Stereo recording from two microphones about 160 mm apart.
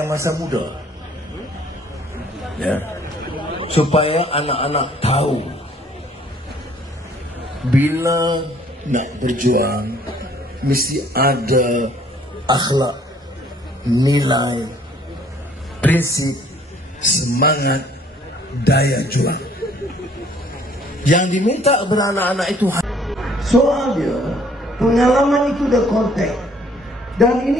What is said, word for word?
masa muda, ya, supaya anak-anak tahu bila nak berjuang mesti ada akhlak, nilai, prinsip, semangat, daya juang. Yang diminta kepada anak-anak itu soal dia pengalaman itu dah konteks dan ini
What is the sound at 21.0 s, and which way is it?
A man's voice, 50° left (ahead or behind).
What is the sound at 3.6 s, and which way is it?
A man's voice, 40° left (ahead or behind).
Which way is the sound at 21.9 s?
25° left (ahead or behind).